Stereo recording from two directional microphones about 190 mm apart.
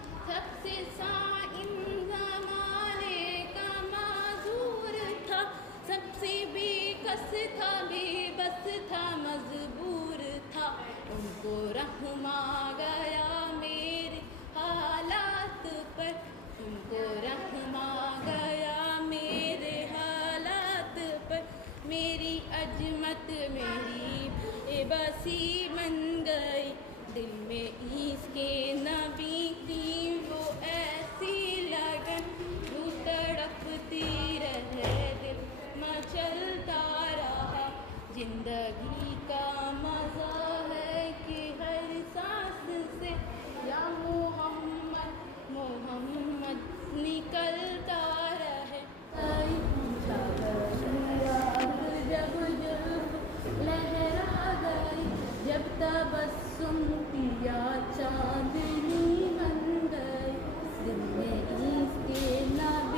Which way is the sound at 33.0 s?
45° left (ahead or behind).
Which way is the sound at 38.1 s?
40° left (ahead or behind).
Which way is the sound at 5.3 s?
45° left (ahead or behind).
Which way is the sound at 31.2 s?
45° left (ahead or behind).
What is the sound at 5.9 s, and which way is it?
Music, 45° left (ahead or behind).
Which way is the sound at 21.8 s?
50° left (ahead or behind).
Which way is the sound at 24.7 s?
50° left (ahead or behind).